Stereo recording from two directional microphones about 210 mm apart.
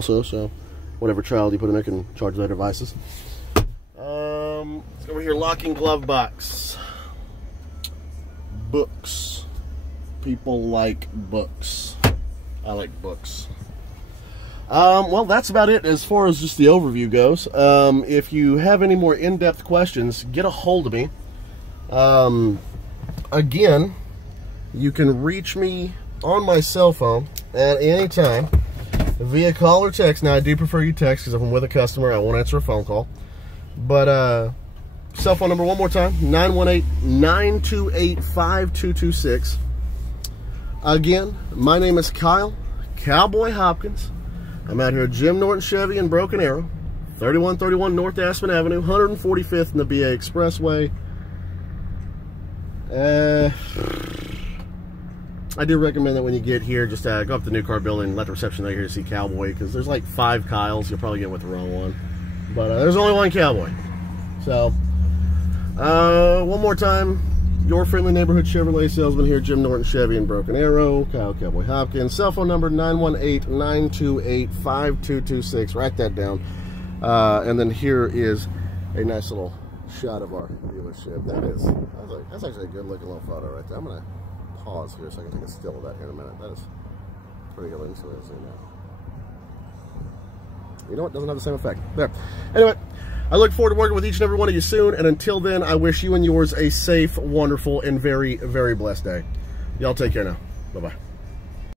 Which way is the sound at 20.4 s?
30° right (ahead or behind).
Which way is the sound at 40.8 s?
20° left (ahead or behind).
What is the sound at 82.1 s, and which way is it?
Speech, 15° right (ahead or behind).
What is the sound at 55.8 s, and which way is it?
Speech, 25° left (ahead or behind).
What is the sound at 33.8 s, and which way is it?
Speech, 5° left (ahead or behind).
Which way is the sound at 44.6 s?
15° left (ahead or behind).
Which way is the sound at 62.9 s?
Centre (ahead or behind).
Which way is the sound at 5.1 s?
Centre (ahead or behind).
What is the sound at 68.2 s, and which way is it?
Speech, 35° left (ahead or behind).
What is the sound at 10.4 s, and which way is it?
Speech, 30° right (ahead or behind).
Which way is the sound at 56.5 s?
10° left (ahead or behind).